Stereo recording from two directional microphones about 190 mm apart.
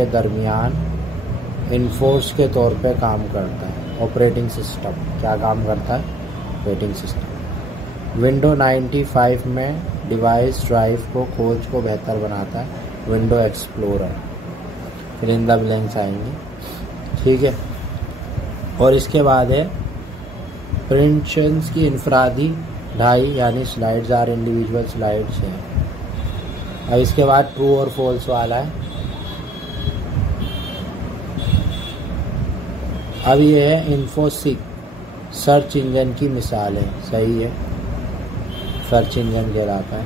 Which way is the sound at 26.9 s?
20° right (ahead or behind).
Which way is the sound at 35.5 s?
25° right (ahead or behind).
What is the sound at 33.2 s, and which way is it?
Speech, 25° right (ahead or behind).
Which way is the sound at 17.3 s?
20° right (ahead or behind).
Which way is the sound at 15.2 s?
25° right (ahead or behind).